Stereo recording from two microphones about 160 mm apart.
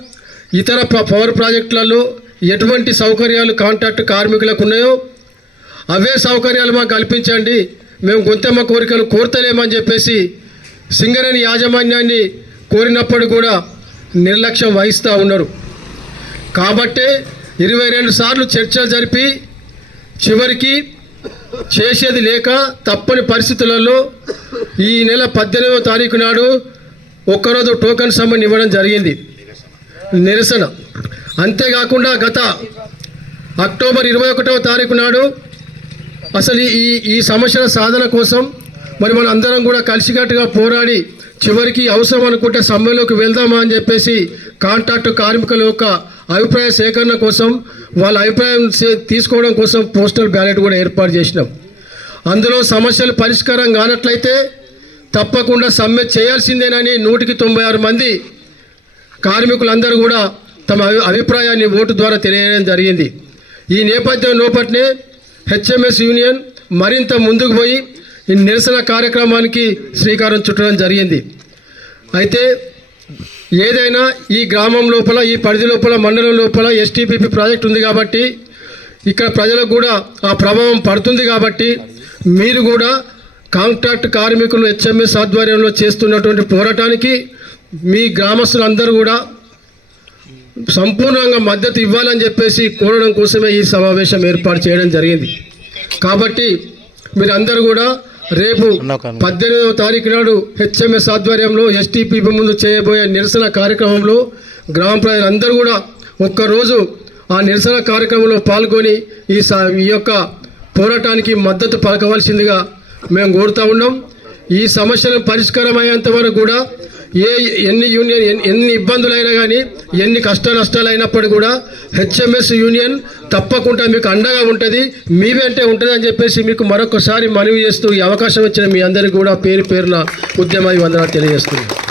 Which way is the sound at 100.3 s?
15° right (ahead or behind).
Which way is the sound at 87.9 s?
10° right (ahead or behind).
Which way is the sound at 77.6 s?
10° right (ahead or behind).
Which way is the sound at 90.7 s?
10° right (ahead or behind).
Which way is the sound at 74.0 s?
10° right (ahead or behind).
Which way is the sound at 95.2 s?
50° right (ahead or behind).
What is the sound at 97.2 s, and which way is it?
A man's voice, 15° right (ahead or behind).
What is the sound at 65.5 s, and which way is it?
A man's voice, 10° right (ahead or behind).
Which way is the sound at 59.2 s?
10° right (ahead or behind).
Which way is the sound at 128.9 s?
10° right (ahead or behind).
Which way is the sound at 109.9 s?
15° right (ahead or behind).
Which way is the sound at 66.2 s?
10° right (ahead or behind).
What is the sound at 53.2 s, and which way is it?
A man's voice, 15° right (ahead or behind).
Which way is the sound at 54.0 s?
40° right (ahead or behind).